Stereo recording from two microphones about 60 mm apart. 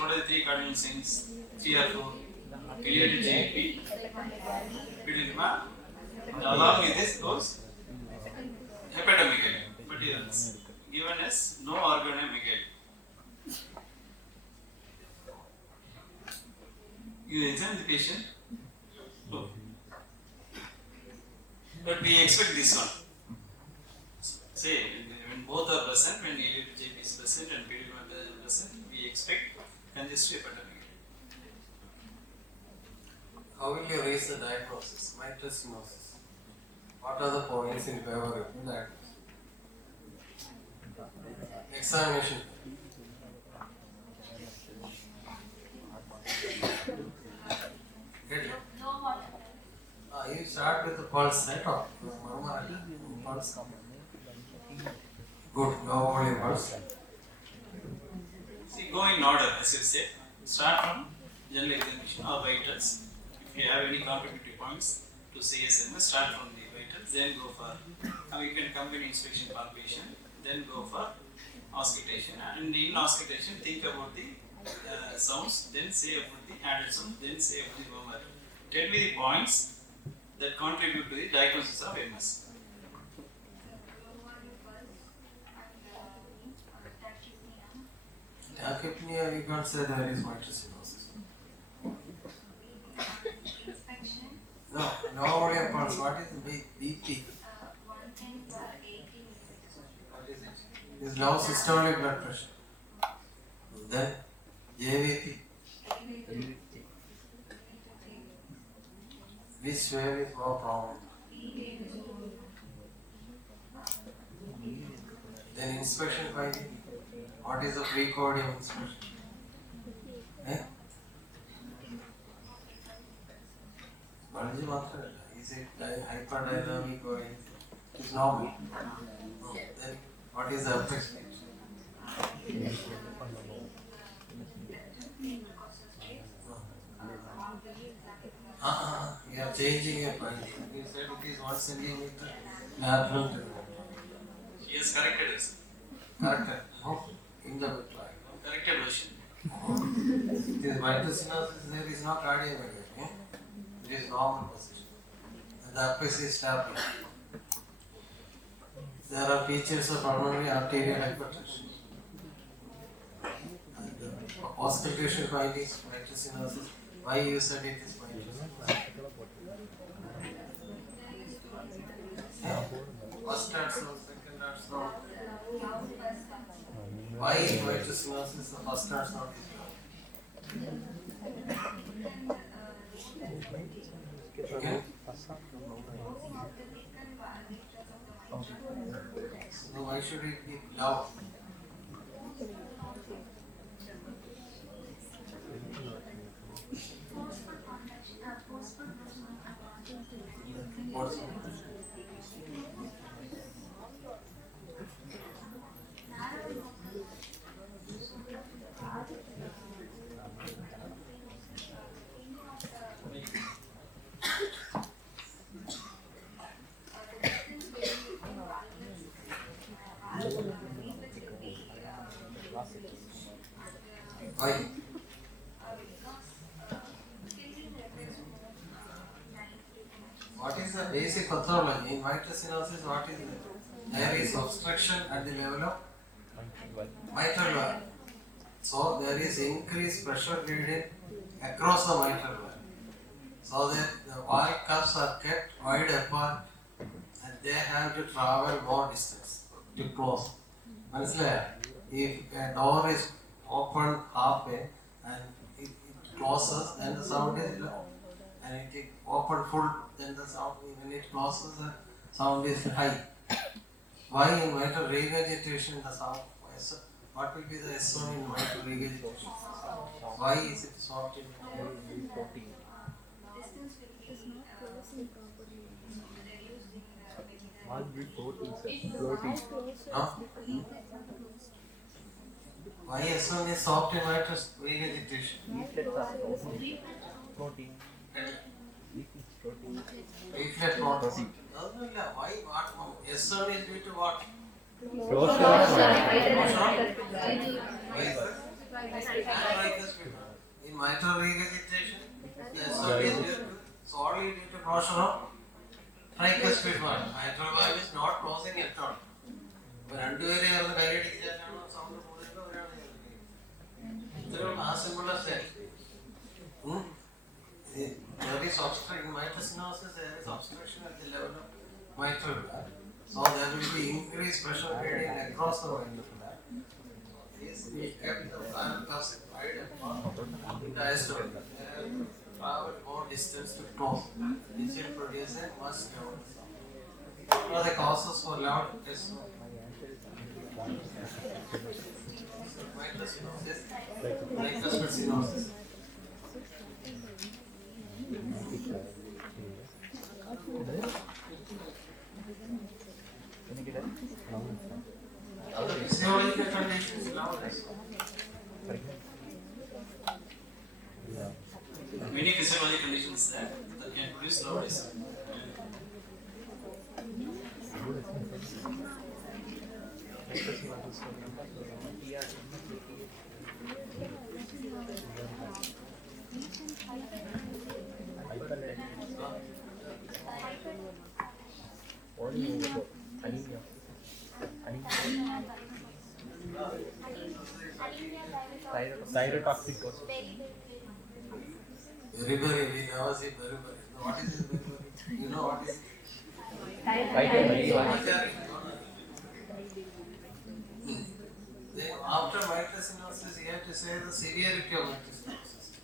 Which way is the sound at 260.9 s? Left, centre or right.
Right.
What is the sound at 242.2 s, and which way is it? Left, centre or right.
A man's voice, right.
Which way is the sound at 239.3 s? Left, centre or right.
Right.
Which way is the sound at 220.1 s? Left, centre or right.
Right.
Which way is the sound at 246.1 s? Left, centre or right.
Left.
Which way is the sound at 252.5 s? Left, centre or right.
Right.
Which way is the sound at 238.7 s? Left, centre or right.
Right.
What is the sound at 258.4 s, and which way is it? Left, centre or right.
A man's voice, left.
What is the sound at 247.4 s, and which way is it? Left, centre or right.
Speech, right.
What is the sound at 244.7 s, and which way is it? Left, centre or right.
Speech, left.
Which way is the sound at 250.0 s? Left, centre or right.
Right.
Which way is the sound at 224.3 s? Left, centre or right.
Left.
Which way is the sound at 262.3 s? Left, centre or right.
Left.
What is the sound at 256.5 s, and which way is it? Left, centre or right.
Speech, right.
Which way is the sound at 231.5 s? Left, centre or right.
Right.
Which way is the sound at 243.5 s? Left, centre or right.
Right.